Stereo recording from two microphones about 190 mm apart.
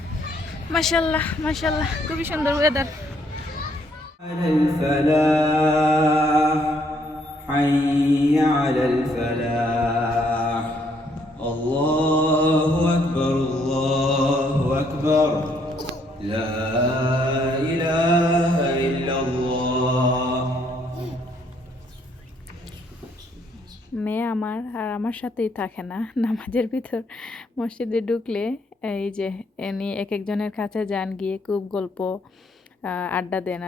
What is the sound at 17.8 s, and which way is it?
Mantra, 25° right (ahead or behind).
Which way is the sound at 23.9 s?
10° left (ahead or behind).